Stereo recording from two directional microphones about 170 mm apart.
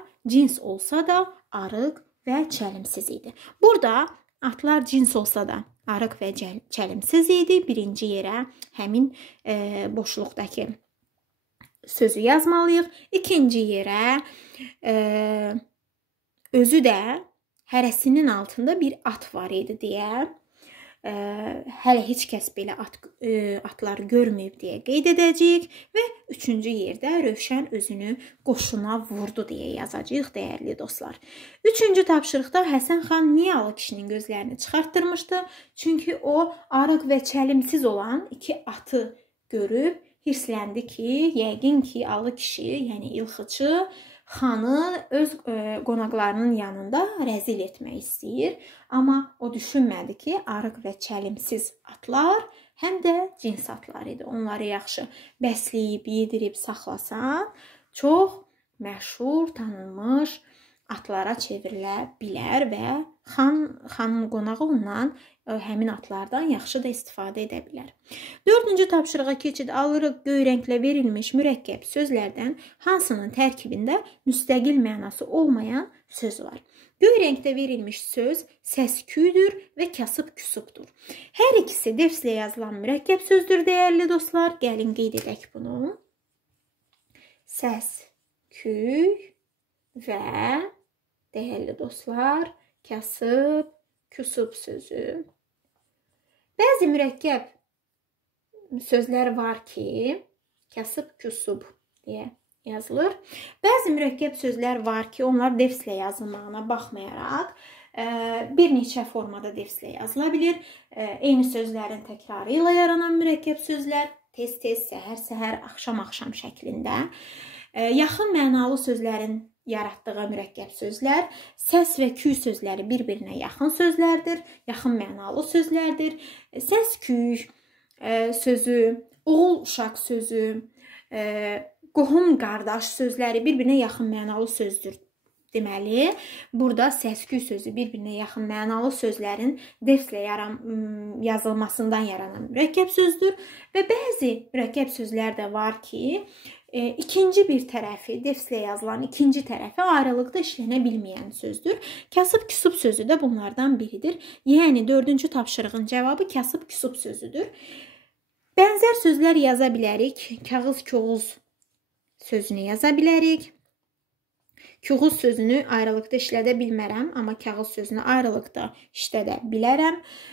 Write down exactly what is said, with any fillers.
cins olsa da arıq və çəlimsiz idi. Burada atlar cins olsa da arıq və çəlimsiz idi. Birinci yerə həmin e, boşluqdakı sözü yazmalıyıq. İkinci yerə e, özü də hərəsinin altında bir at var idi deyə, e, hələ heç kəs belə at, e, atlar görməyib deyə qeyd edəcəyik və üçüncü yerdə Rövşən özünü qoşuna vurdu deyə yazacağıq, dəyərli dostlar. Üçüncü tapşırıqda Həsən xan Niyalı kişinin gözlərini çıxartdırmışdı. Çünki o arıq və çəlimsiz olan iki atı görüb hirsləndi ki, yəqin ki, Alı kişi, yəni ilxıçı, xanı öz e, qonaqlarının yanında rəzil etmək istəyir. Amma o düşünmədi ki, arıq və çəlimsiz atlar həm də cins atlar idi. Onları yaxşı bəsləyib, yedirib, saxlasan, çox məşhur, tanınmış atlara çevrilə bilər və xan, xanın qonağı ondan ə, həmin atlardan yaxşı da istifadə edə bilər. Dördüncü tapşırığa keçid. Alırıq göy rənglə verilmiş mürəkkəb sözlərdən hansının tərkibində müstəqil mənası olmayan söz var? Göy rəngdə verilmiş söz səs-küydür və kasıb-küsubdur. Hər ikisi dəfslə yazılan mürəkkəb sözdür, dəyərli dostlar. Gəlin qeyd edək bunu. Səs-küy və dəyərli dostlar, kasıb, küsub sözü. Bəzi mürəkkəb sözlər var ki, kasıb, küsub deyə yazılır. Bəzi mürəkkəb sözlər var ki, onlar defslə yazılmağına baxmayaraq bir neçə formada defslə yazıla bilir. Eyni sözlərin təkrarı ilə yaranan mürəkkəb sözlər tez-tez, səhər-səhər, axşam-axşam şəklində. Yaxın mənalı sözlərin yaratdığı mürəkkəb sözlər, səs və küy sözləri bir-birinə yaxın sözlərdir, yaxın mənalı sözlərdir. Səs-küy sözü, oğul-uşaq sözü, qohum-qardaş sözləri bir-birinə yaxın mənalı sözdür. Deməli, burada səs-küy sözü bir-birinə yaxın mənalı sözlərin defslə yazılmasından yaranan mürəkkəb sözdür və bəzi mürəkkəb sözlər də var ki, İkinci bir tərəfi, defslə yazılan ikinci tərəfi ayrılıqda işlənə bilməyən sözdür. Kasıb-küsub sözü də bunlardan biridir. Yəni, dördüncü tapşırığın cavabı kasıb-küsub sözüdür. Bənzər sözlər yaza bilərik. Kağız-koğuz sözünü yaza bilərik. Koğuz sözünü ayrılıqda işlədə bilmərəm, amma kağız sözünü ayrılıqda işlədə bilərəm.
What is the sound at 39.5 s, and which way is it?
Speech, 25° left (ahead or behind).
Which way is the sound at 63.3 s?
15° right (ahead or behind).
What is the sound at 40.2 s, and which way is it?
Speech, centre (ahead or behind).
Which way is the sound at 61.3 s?
25° right (ahead or behind).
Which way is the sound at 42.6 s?
45° right (ahead or behind).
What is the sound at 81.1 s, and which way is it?
Speech, 35° right (ahead or behind).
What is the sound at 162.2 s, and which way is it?
A woman's voice, 60° right (ahead or behind).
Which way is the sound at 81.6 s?
15° right (ahead or behind).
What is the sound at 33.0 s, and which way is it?
Speech, 35° right (ahead or behind).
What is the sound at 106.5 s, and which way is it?
A woman's voice, 35° left (ahead or behind).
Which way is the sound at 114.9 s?
25° left (ahead or behind).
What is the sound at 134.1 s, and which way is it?
Speech, 40° right (ahead or behind).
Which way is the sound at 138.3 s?
10° right (ahead or behind).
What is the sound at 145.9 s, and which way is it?
A woman's voice, 35° right (ahead or behind).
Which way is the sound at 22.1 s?
45° right (ahead or behind).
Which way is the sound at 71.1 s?
35° right (ahead or behind).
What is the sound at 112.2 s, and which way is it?
A woman's voice, 25° left (ahead or behind).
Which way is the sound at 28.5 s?
30° right (ahead or behind).